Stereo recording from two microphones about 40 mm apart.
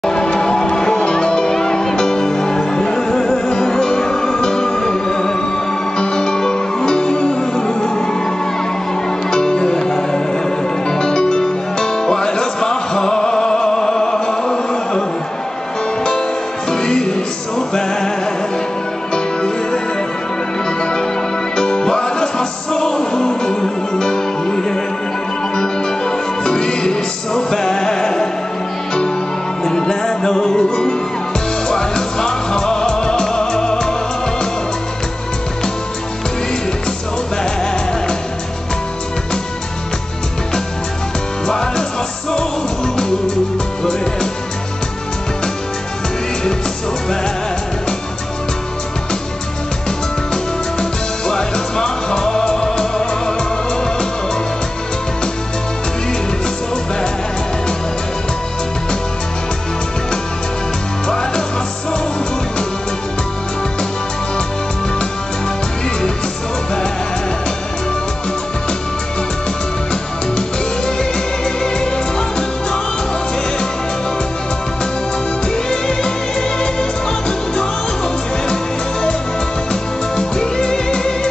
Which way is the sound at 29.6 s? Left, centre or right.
Centre.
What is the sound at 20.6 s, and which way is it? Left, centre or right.
Music, centre.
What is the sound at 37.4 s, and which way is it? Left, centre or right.
Music, centre.